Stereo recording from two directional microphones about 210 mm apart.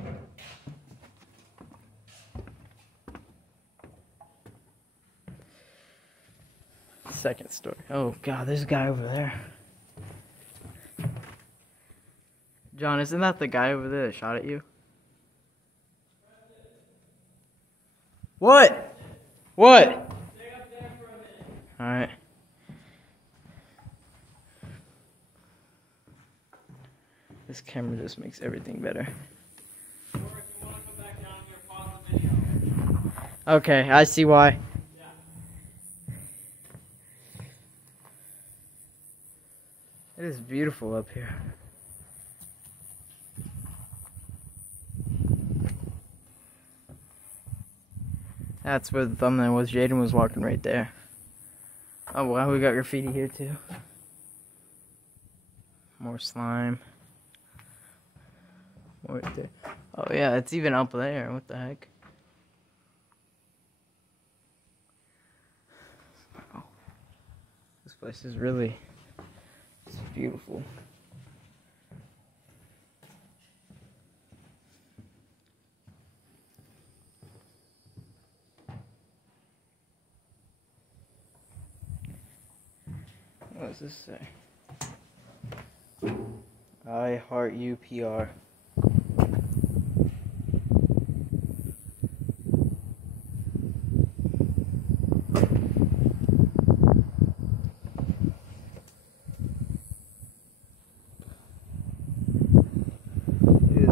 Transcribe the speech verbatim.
Second story. Oh god, there's a guy over there. John, isn't that the guy over there that shot at you? What? What? Stay up there for a minute. Alright. This camera just makes everything better. Or if you want to come back down here, pause the video. Okay, I see why. Yeah. It is beautiful up here. That's where the thumbnail was. Jaden was walking right there. Oh wow, we got graffiti here too. More slime. More right there. Oh yeah, it's even up there. What the heck? Wow. This place is really it's beautiful. What does this say? I heart you P R.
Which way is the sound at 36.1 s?
15° right (ahead or behind).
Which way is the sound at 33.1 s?
Centre (ahead or behind).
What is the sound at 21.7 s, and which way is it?
Speech, 5° left (ahead or behind).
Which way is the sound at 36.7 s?
5° left (ahead or behind).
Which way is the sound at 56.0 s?
Centre (ahead or behind).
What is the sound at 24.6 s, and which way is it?
Snort, 5° left (ahead or behind).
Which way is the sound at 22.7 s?
Centre (ahead or behind).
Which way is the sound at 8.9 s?
20° left (ahead or behind).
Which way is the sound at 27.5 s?
5° left (ahead or behind).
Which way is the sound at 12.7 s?
5° left (ahead or behind).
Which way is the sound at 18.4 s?
15° left (ahead or behind).